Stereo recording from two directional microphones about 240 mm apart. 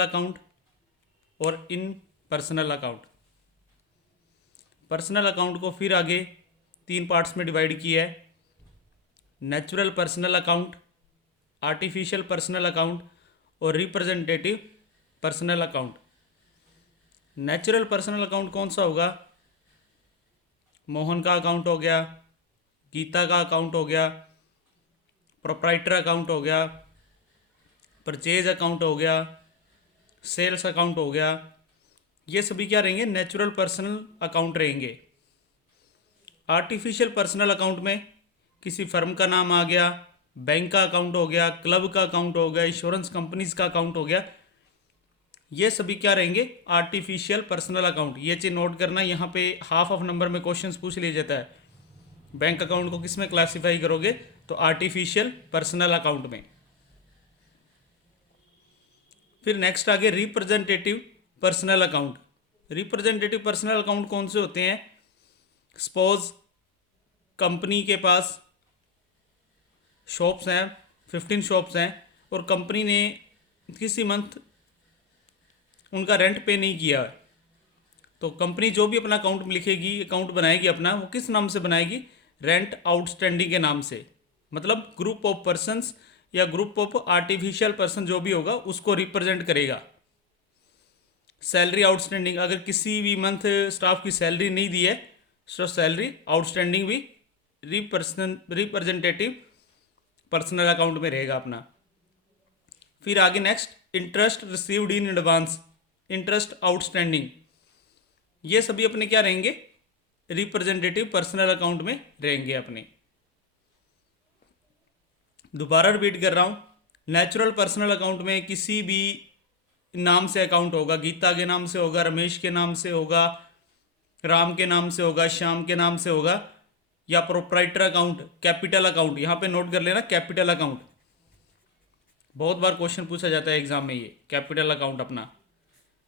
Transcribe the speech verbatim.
Account और इन personal account. Personal account को फिर आगे तीन पार्ट्स में डिवाइड किया है, natural personal account, artificial personal account और representative personal account. Natural personal account कौन सा होगा? मोहन का अकाउंट हो गया, गीता का अकाउंट हो गया, प्रोप्राइटर अकाउंट हो गया, परचेज अकाउंट हो गया, सेल्स अकाउंट हो गया। ये सभी क्या रहेंगे? नेचुरल पर्सनल अकाउंट रहेंगे। आर्टिफिशियल पर्सनल अकाउंट में किसी फर्म का नाम आ गया, बैंक का अकाउंट हो गया, क्लब का अकाउंट हो गया, इंश्योरेंस कंपनीज का अकाउंट हो गया। ये सभी क्या रहेंगे? Artificial personal account. ये चीज़ नोट करना, यहाँ पे हाफ ऑफ नंबर में क्वेश्चंस पूछ लिया जाता है। बैंक अकाउंट को किस में क्लासिफाई करोगे? तो आर्टिफिशियल पर्सनल अकाउंट में। फिर नेक्स्ट आगे representative personal account. Representative personal account कौन से होते हैं? सपोज कंपनी के पास शॉप्स हैं, फिफ्टीन शॉप्स हैं और कंपनी ने किसी मंथ उनका रेंट पे नहीं किया है, तो कंपनी जो भी अपना अकाउंट लिखेगी, अकाउंट बनाएगी अपना, वो किस नाम से बनाएगी? रेंट आउटस्टैंडिंग के नाम से। मतलब ग्रुप ऑफ पर्सन्स या ग्रुप ऑफ आर्टिफिशियल पर्सन जो भी होगा उसको रिप्रेजेंट करेगा। सैलरी आउटस्टैंडिंग, अगर किसी भी मंथ स्टाफ की सैलरी नहीं दी है तो सैलरी आउटस्टैंडिंग भी रिपर्सन रिप्रेजेंटेटिव पर्सनल अकाउंट में रहेगा अपना। फिर आगे next interest received in advance, interest outstanding, ये सभी अपने क्या रहेंगे? रिप्रेजेंटेटिव पर्सनल अकाउंट में रहेंगे अपने। दोबारा रिपीट कर रहा हूँ, नेचुरल पर्सनल अकाउंट में किसी भी नाम से अकाउंट होगा, गीता के नाम से होगा, रमेश के नाम से होगा, राम के नाम से होगा, श्याम के नाम से होगा, या प्रोप्राइटर अकाउंट, कैपिटल अकाउंट। यहाँ पे नोट कर लेना कैपिटल अकाउंट, बहुत बार क्वेश्चन पूछा जाता है एग्जाम में, ये कैपिटल अकाउंट अपना।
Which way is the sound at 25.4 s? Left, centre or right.
Left.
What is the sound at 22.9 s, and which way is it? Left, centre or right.
Speech, left.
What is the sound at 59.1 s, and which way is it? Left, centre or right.
Speech, left.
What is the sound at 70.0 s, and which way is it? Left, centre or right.
Speech, left.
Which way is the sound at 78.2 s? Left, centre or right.
Left.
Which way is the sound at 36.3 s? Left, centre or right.
Left.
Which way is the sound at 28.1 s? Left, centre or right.
Left.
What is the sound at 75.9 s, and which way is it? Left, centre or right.
Speech, left.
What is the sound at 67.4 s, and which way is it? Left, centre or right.
Speech, left.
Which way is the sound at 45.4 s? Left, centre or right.
Left.